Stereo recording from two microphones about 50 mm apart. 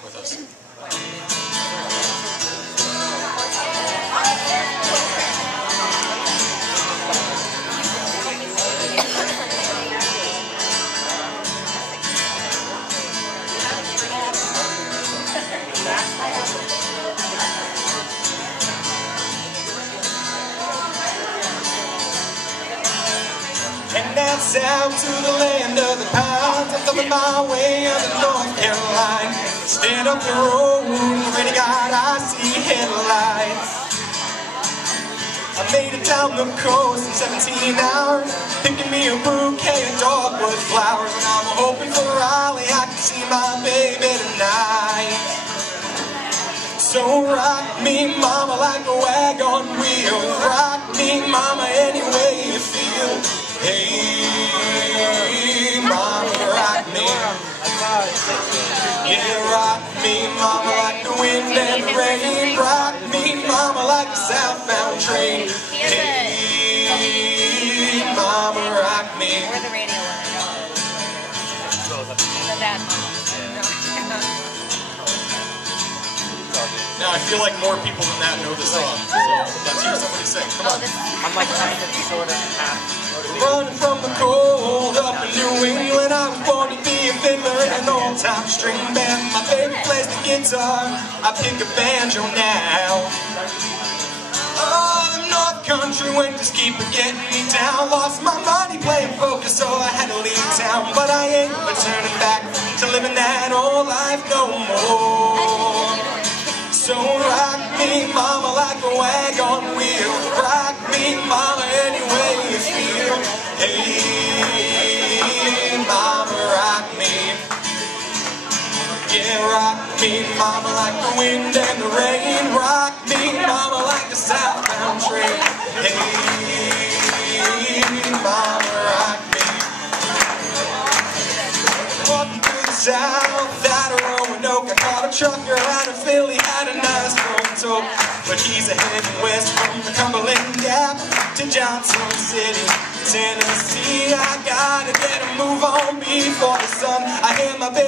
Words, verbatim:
with us. And down south to the land of the pines, I'm coming my way up in North Carolina. Stand up the road, ready God, I see headlights. I made it down the coast in seventeen hours, picking me a bouquet of dogwood flowers. And I'm hoping for Raleigh, I can see my baby tonight. So rock me, mama, like a wagon wheel. Rock me, mama, any way you feel. Hey, mama, rock me. Yeah, rock me, mama, like the wind and the rain. Rock me, mama, like a southbound train. Hey, mama, rock me. We're the radio one. The dad one. Now I feel like more people than that know the song, so let's hear somebody sing. Come on. I'm like kind of sort of half. Running from the cold up in New England, I was born to be a fiddler in an old-time string band. My baby plays the guitar, I pick a banjo now. Oh, the North Country winters keep getting me down. Lost my money playing poker, so I had to leave town. But I ain't returning back to living that old life no more. So rock me, mama, like a wagon wheel. Rock me, mama, any way you feel. Hey, mama, rock me. Yeah, rock me, mama, like the wind and the rain. Rock me, mama, like a southbound train. Hey, mama, rock me. Walking through the south out of Roanoke, I caught a trucker out of Philly, had a nice photo. But he's a heading west from the Cumberland Gap to Johnson City, Tennessee. I gotta get a move on before the sun. I hear my baby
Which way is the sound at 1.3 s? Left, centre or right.
Centre.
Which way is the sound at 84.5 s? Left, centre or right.
Centre.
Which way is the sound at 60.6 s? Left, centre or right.
Centre.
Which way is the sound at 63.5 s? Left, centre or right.
Centre.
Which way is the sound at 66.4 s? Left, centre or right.
Centre.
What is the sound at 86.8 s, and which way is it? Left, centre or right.
Music, right.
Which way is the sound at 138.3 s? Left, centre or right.
Centre.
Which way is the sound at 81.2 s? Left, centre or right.
Left.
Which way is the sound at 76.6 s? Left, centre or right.
Right.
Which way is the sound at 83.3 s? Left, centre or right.
Centre.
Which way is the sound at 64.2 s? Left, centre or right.
Centre.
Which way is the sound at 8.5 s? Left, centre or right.
Centre.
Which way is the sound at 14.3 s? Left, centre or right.
Centre.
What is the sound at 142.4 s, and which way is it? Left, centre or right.
Music, centre.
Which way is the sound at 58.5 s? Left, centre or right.
Centre.